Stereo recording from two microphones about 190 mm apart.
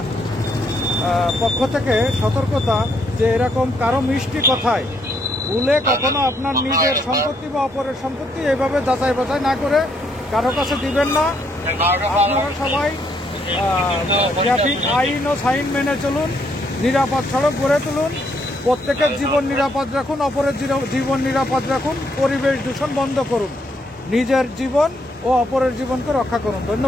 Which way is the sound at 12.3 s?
10° right (ahead or behind).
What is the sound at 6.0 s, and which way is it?
Speech, 15° right (ahead or behind).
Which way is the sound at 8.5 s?
5° right (ahead or behind).